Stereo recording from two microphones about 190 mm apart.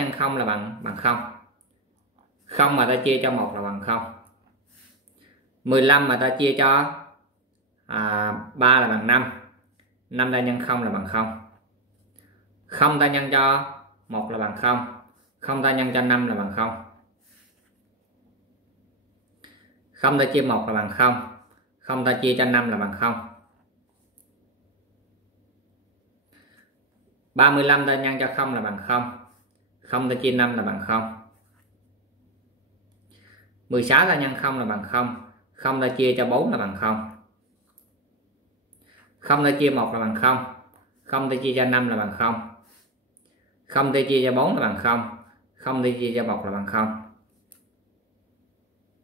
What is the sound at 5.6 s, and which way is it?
Speech, 25° right (ahead or behind).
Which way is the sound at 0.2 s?
30° right (ahead or behind).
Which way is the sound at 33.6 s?
25° right (ahead or behind).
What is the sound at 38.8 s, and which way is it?
Speech, 30° right (ahead or behind).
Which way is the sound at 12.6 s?
30° right (ahead or behind).